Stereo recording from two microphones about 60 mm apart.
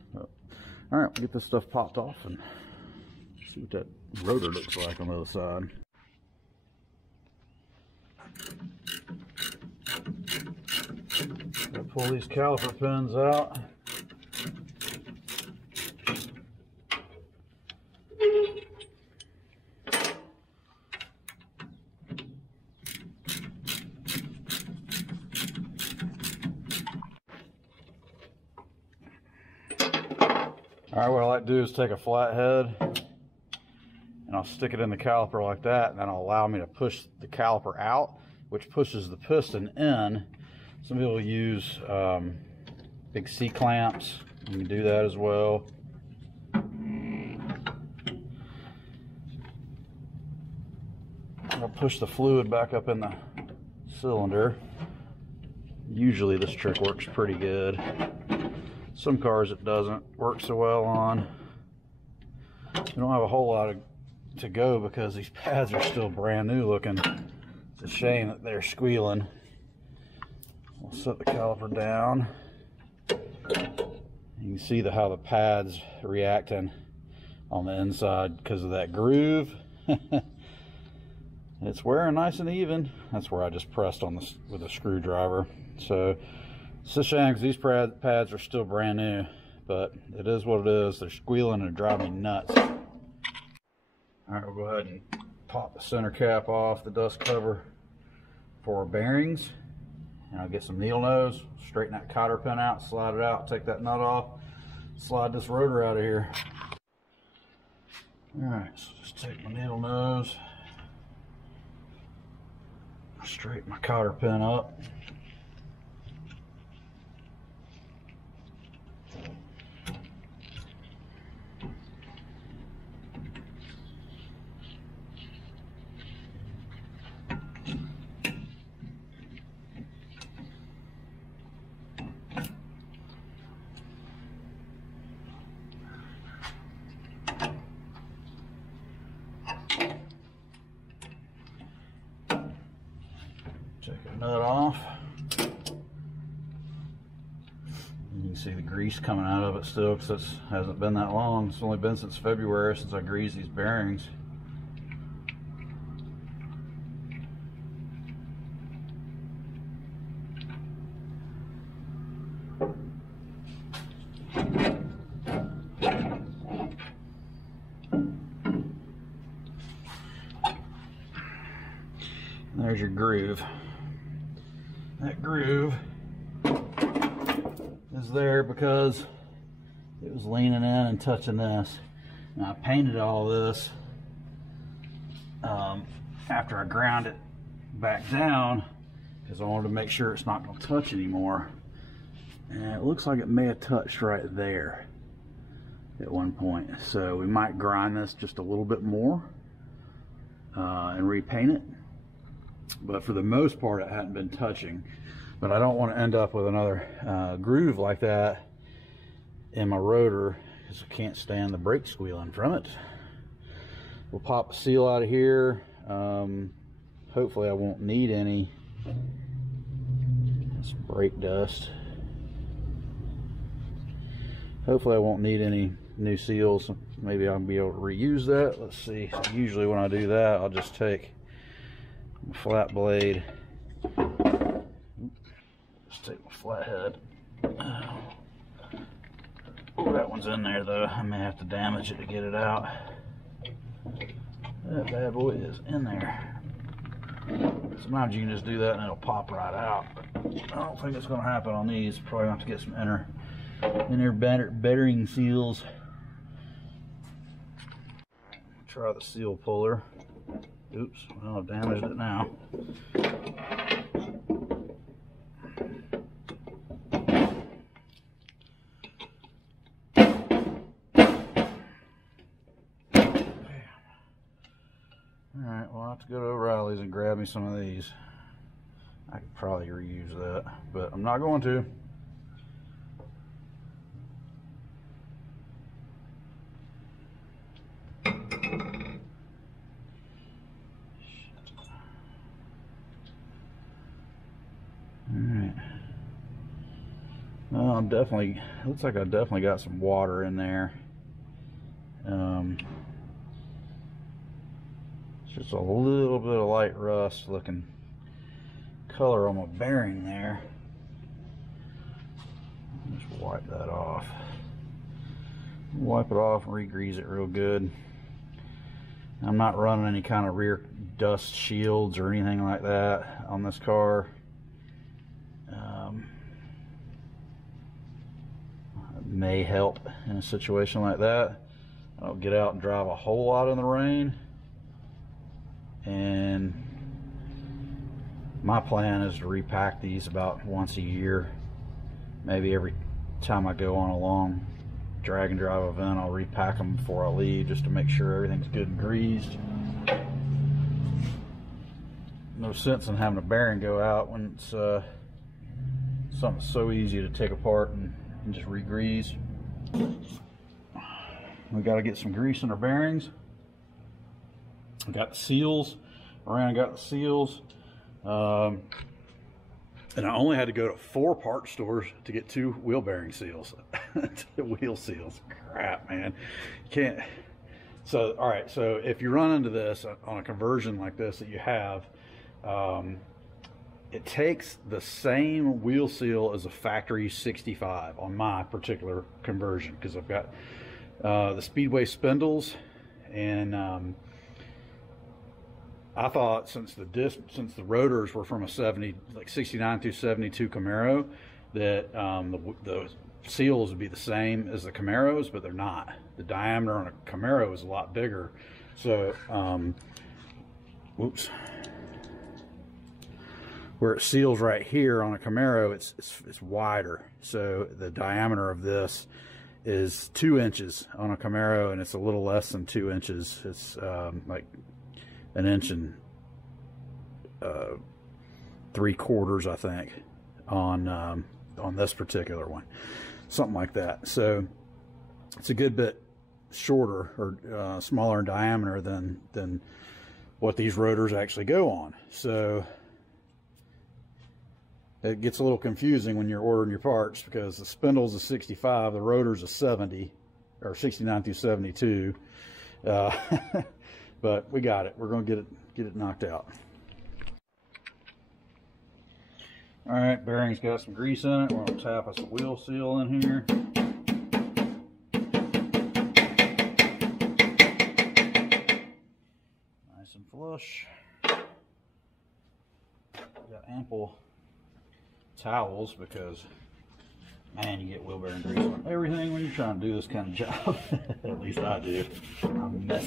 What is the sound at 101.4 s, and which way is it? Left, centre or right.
Speech, right.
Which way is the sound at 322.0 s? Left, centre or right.
Left.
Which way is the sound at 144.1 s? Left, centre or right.
Right.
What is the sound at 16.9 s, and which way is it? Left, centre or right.
Tick-tock, centre.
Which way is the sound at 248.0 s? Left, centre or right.
Left.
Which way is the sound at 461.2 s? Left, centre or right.
Centre.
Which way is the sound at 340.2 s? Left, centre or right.
Centre.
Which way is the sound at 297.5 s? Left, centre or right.
Left.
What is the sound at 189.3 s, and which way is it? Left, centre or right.
Speech, right.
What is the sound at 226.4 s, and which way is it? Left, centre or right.
Speech, right.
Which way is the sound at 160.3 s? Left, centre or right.
Centre.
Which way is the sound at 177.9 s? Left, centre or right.
Right.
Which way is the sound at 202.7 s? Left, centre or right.
Right.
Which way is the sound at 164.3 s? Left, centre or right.
Centre.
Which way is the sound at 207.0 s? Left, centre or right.
Right.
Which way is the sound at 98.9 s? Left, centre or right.
Right.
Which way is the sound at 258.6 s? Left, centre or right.
Left.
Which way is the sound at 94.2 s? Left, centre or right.
Right.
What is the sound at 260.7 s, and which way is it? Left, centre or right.
Speech, left.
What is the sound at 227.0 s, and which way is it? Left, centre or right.
Speech, right.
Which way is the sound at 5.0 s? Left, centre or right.
Right.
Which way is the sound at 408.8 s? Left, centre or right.
Left.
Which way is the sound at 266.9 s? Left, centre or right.
Centre.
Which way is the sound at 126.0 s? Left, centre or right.
Centre.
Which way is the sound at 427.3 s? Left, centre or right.
Left.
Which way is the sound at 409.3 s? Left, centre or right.
Left.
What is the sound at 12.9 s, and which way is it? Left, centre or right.
Speech, right.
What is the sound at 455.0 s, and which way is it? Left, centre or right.
Speech, left.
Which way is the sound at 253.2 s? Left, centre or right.
Left.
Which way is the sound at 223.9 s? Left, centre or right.
Right.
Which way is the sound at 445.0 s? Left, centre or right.
Left.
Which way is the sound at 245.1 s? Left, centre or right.
Centre.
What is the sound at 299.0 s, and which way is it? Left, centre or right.
Speech, left.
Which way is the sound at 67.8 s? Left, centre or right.
Right.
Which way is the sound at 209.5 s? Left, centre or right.
Right.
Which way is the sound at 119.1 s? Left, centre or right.
Centre.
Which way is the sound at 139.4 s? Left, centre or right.
Centre.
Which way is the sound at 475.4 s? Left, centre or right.
Right.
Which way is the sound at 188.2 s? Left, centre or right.
Right.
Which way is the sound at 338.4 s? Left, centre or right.
Left.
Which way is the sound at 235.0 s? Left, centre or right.
Centre.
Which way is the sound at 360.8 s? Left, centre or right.
Right.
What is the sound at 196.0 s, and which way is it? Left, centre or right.
Speech, right.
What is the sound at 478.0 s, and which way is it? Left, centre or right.
Rub, centre.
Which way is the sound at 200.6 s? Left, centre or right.
Right.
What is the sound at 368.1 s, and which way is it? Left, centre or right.
Typing, right.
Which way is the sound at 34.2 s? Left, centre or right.
Right.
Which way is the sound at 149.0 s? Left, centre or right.
Right.